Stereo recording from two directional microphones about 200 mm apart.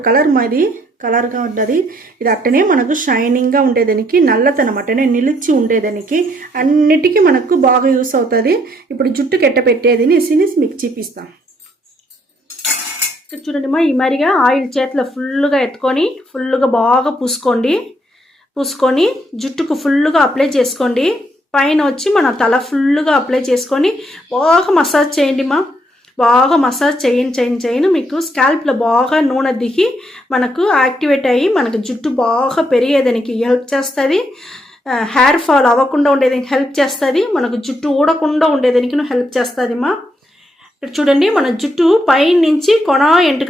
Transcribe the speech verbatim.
Colour మాది కలర్గా ఉంటుంది. ఇది అట్టనే మనకు షైనింగ్గా ఉండేదానికి, నల్లతనం అట్టనే నిలిచి ఉండేదానికి అన్నిటికీ మనకు బాగా యూస్ అవుతుంది. ఇప్పుడు జుట్టుకి ఎట్ట పెట్టేది సినిస్ మీకు చూపిస్తాం. చూడండి మా ఈ మరిగా ఆయిల్ చేతిలో ఫుల్గా ఎత్తుకొని ఫుల్గా బాగా పూసుకోండి. పూసుకొని జుట్టుకు ఫుల్గా అప్లై చేసుకోండి. పైన వచ్చి మన తల ఫుల్గా అప్లై చేసుకొని బాగా మసాజ్ చేయండి మా. బాగా మసాజ్ చేయని చేయని చేయను మీకు స్కాల్ప్లో బాగా నూనె దిగి మనకు యాక్టివేట్ అయ్యి మనకు జుట్టు బాగా పెరిగేదానికి హెల్ప్ చేస్తుంది. హెయిర్ ఫాల్ అవ్వకుండా ఉండేదానికి హెల్ప్ చేస్తుంది. మనకు జుట్టు ఊడకుండా ఉండేదానికి హెల్ప్ చేస్తుంది మా. చూడండి మన జుట్టు పైన నుంచి కొన ఎంటుక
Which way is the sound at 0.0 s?
45° right (ahead or behind).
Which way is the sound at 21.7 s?
5° left (ahead or behind).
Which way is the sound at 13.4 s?
Centre (ahead or behind).